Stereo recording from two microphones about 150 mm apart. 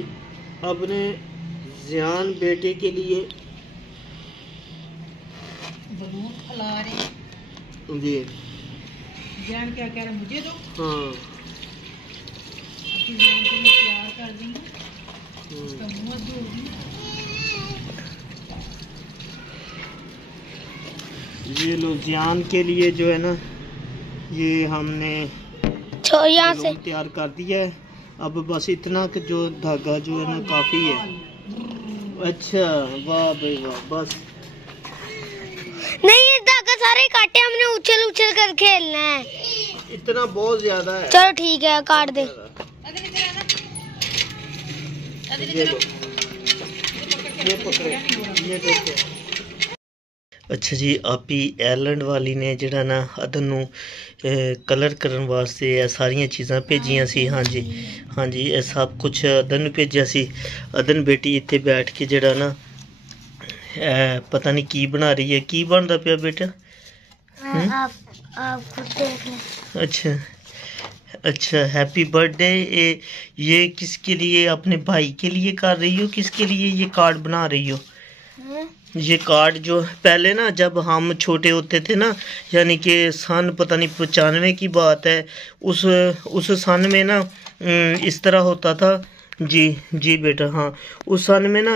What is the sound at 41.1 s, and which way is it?
A woman's voice, 10° left (ahead or behind).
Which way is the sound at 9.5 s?
90° left.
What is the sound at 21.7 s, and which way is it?
Speech, 40° left (ahead or behind).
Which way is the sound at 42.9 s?
90° left.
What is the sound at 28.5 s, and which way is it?
Speech, 60° left (ahead or behind).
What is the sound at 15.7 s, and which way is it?
A woman's voice, 90° left.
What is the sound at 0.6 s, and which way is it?
Speech, 30° left (ahead or behind).